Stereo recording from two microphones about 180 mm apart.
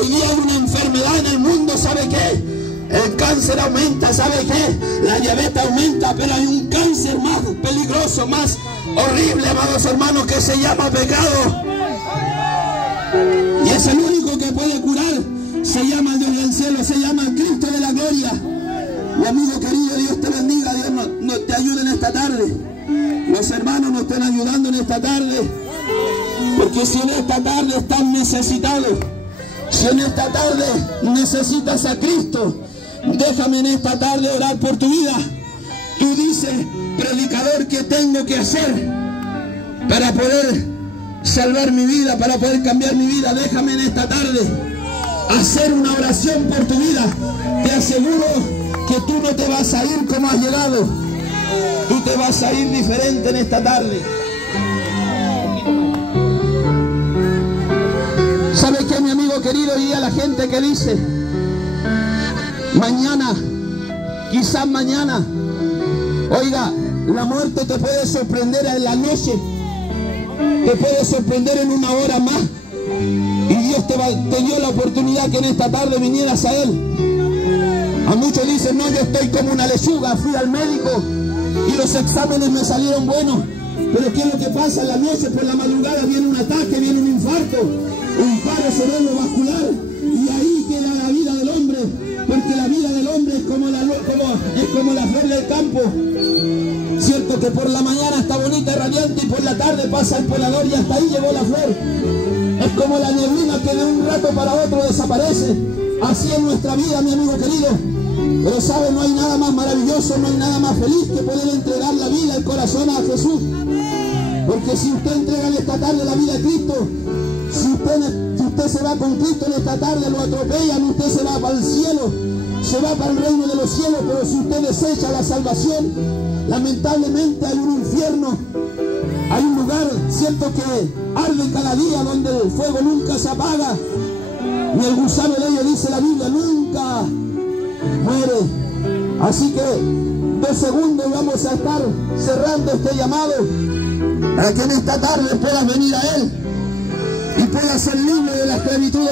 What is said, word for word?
Hay una enfermedad en el mundo, ¿sabe qué? El cáncer aumenta, ¿sabe qué? La diabetes aumenta, pero hay un cáncer más peligroso, más horrible, amados hermanos, que se llama pecado. Y es el único que puede curar. Se llama Dios del cielo, se llama Cristo de la gloria. Mi amigo querido, Dios te bendiga, Dios nos, nos te ayude en esta tarde. Los hermanos nos estén ayudando en esta tarde. Porque si en esta tarde están necesitados, si en esta tarde necesitas a Cristo, déjame en esta tarde orar por tu vida. Tú dices, predicador, ¿qué tengo que hacer para poder salvar mi vida, para poder cambiar mi vida? Déjame en esta tarde hacer una oración por tu vida. Te aseguro que tú no te vas a ir como has llegado. Tú te vas a ir diferente en esta tarde. ¿Sabe qué, mi amigo querido? Y a la gente que dice, mañana, quizás mañana, oiga, la muerte te puede sorprender en la noche, te puede sorprender en una hora más. Y Dios te, va, te dio la oportunidad que en esta tarde vinieras a Él. A muchos dicen, no, yo estoy como una lechuga, fui al médico y los exámenes me salieron buenos. Pero ¿qué es lo que pasa? En la noche, por la madrugada, viene un ataque, viene un infarto, un paro cerebrovascular, y ahí queda la vida del hombre. Porque la vida del hombre es como la, como, es como la flor del campo. Cierto que por la mañana está bonita y radiante, y por la tarde pasa el polador y hasta ahí llegó la flor. Es como la neblina que de un rato para otro desaparece. Así es nuestra vida, mi amigo querido. Pero sabe, no hay nada más maravilloso, no hay nada más feliz que poder entregar la vida, el corazón a Jesús. Porque si usted entrega en esta tarde la vida a Cristo, si usted, si usted se va con Cristo en esta tarde, lo atropellan, usted se va para el cielo, se va para el reino de los cielos. Pero si usted desecha la salvación, lamentablemente hay un infierno, hay un lugar, cierto, que arde cada día, donde el fuego nunca se apaga, y el gusano de ello, dice la Biblia, nunca muere. Así que dos segundos vamos a estar cerrando este llamado, para que en esta tarde puedas venir a Él y puedas ser libre de la esclavitud.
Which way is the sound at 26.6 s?
35° right (ahead or behind).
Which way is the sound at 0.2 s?
40° right (ahead or behind).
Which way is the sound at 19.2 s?
50° right (ahead or behind).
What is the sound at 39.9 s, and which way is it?
A man's voice, 65° left (ahead or behind).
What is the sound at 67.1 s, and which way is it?
Music, 15° left (ahead or behind).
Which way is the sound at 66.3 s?
Centre (ahead or behind).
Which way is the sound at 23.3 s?
50° right (ahead or behind).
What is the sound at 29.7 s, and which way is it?
A man's voice, 25° left (ahead or behind).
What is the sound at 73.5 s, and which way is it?
Music, 30° left (ahead or behind).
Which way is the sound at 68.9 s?
45° left (ahead or behind).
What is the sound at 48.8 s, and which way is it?
Speech, 30° left (ahead or behind).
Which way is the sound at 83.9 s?
40° right (ahead or behind).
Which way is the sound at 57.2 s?
5° left (ahead or behind).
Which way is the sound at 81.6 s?
5° right (ahead or behind).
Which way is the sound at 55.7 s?
35° left (ahead or behind).